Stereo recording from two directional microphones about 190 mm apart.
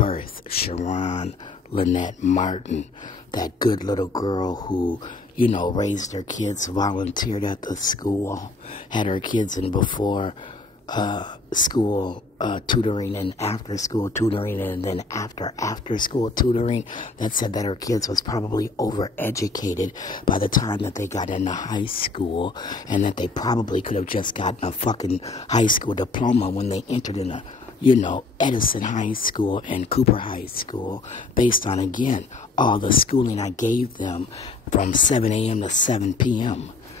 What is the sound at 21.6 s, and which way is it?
Speech, 20° left (ahead or behind).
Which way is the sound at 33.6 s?
45° left (ahead or behind).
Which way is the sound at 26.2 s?
35° left (ahead or behind).